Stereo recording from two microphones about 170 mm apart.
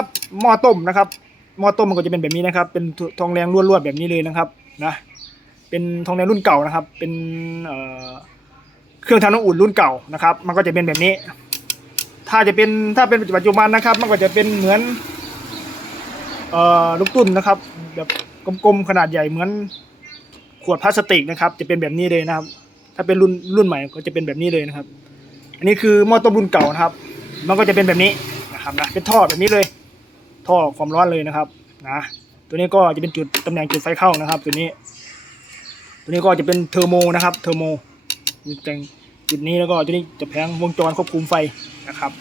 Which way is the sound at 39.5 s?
5° right (ahead or behind).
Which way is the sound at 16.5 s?
Centre (ahead or behind).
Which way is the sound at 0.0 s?
Centre (ahead or behind).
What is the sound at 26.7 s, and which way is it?
Speech, centre (ahead or behind).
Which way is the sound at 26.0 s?
15° left (ahead or behind).